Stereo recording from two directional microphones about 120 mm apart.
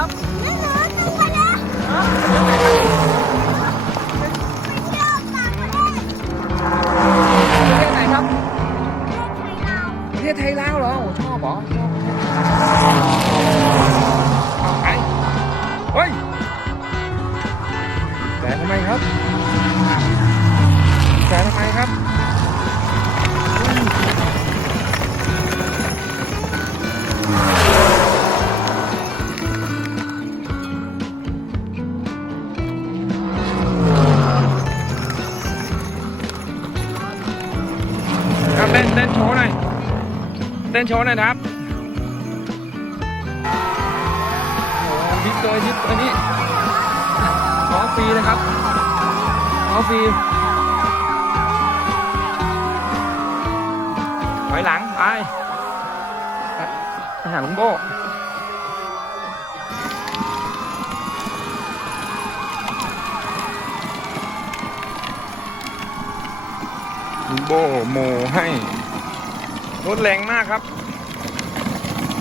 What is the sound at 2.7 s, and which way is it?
Vehicle, 15° right (ahead or behind).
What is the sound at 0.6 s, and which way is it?
Music, 25° right (ahead or behind).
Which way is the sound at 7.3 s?
Centre (ahead or behind).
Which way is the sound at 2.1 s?
20° left (ahead or behind).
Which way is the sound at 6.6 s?
25° left (ahead or behind).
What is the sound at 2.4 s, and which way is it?
Vehicle, 5° left (ahead or behind).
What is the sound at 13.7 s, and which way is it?
Music, 20° right (ahead or behind).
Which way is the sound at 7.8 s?
20° right (ahead or behind).